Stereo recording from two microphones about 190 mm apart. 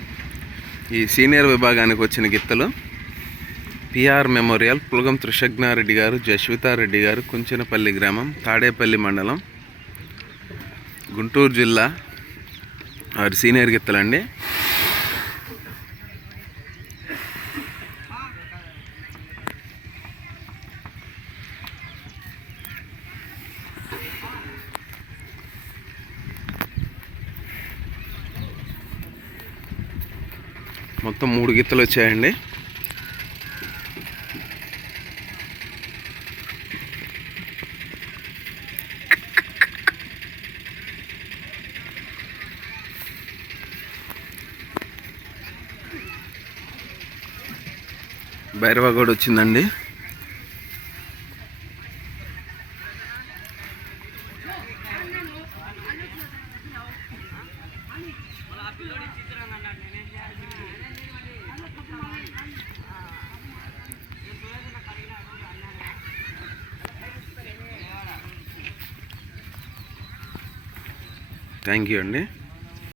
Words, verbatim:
ఈ సీనియర్ విభాగానికి వచ్చిన గిత్తలు పిఆర్ మెమోరియల్ పులగం త్రిశగ్నారెడ్డి గారు, జశ్వితారెడ్డి గారు, కుంచెనపల్లి గ్రామం, తాడేపల్లి మండలం, గుంటూరు జిల్లా వారి సీనియర్ గిత్తలండి. మొత్తం మూడు గిత్తలు వచ్చాయండి. భైరవ కూడా వచ్చిందండి. థ్యాంక్ యూ అండి.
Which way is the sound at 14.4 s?
20° left (ahead or behind).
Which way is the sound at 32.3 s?
25° left (ahead or behind).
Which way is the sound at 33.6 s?
45° left (ahead or behind).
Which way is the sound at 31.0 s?
5° left (ahead or behind).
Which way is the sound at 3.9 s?
5° left (ahead or behind).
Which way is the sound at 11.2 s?
5° left (ahead or behind).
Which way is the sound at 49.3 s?
25° left (ahead or behind).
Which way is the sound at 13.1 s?
5° left (ahead or behind).